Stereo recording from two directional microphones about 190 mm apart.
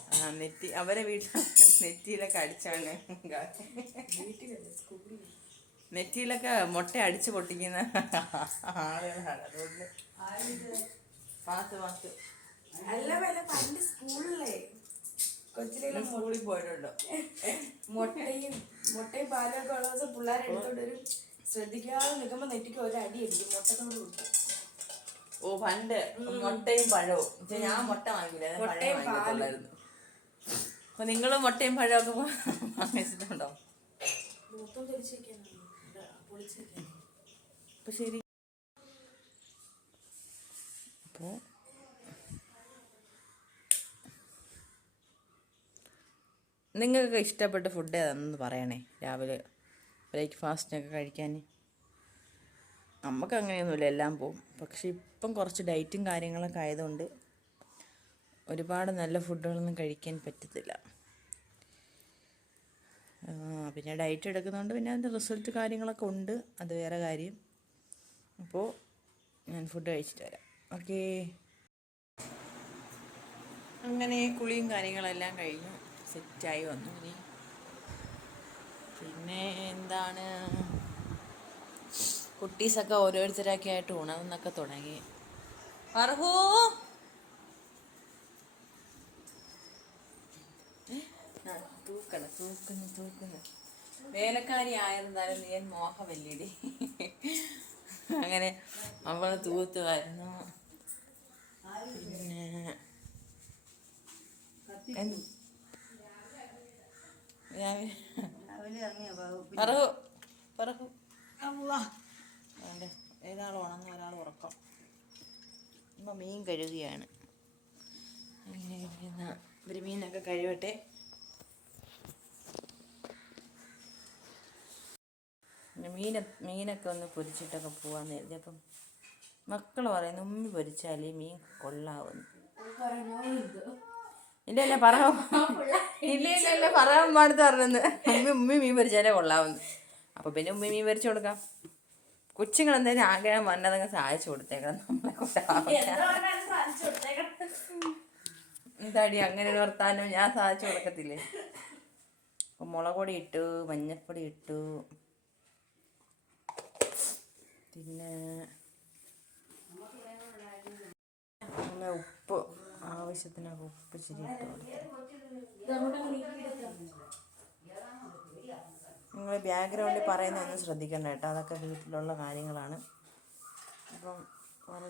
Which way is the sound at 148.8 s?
15° left (ahead or behind).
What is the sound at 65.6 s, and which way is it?
A woman's voice, centre (ahead or behind).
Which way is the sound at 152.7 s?
10° left (ahead or behind).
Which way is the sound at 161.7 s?
10° left (ahead or behind).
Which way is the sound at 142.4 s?
10° left (ahead or behind).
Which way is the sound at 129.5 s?
10° left (ahead or behind).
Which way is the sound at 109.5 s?
25° left (ahead or behind).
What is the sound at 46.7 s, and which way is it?
Speech, 10° left (ahead or behind).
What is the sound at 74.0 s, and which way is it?
A woman's voice, centre (ahead or behind).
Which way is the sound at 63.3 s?
Centre (ahead or behind).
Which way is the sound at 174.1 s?
15° left (ahead or behind).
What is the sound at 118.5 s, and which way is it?
Speech, centre (ahead or behind).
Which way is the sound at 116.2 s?
10° left (ahead or behind).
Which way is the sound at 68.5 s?
Centre (ahead or behind).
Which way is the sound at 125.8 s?
5° left (ahead or behind).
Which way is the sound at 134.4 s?
10° left (ahead or behind).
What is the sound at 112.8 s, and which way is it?
Speech, 30° left (ahead or behind).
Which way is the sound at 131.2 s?
10° left (ahead or behind).